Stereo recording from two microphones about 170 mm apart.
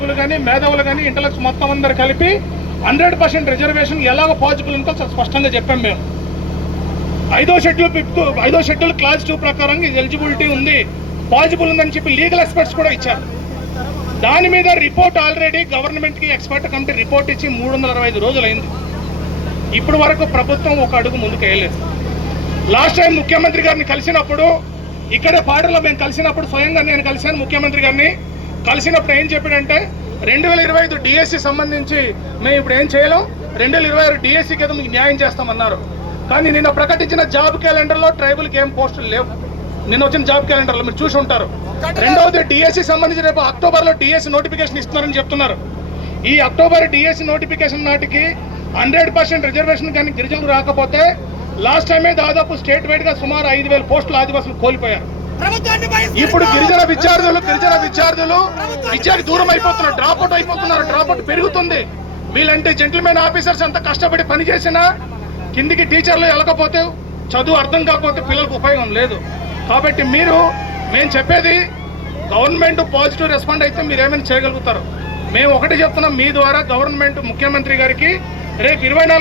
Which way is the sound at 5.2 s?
30° left (ahead or behind).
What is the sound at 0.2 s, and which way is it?
Speech, 25° left (ahead or behind).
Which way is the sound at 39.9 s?
30° left (ahead or behind).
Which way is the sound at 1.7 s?
35° left (ahead or behind).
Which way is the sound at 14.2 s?
35° left (ahead or behind).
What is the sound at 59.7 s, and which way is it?
Speech, 30° left (ahead or behind).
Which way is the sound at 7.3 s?
30° left (ahead or behind).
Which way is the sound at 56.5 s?
30° left (ahead or behind).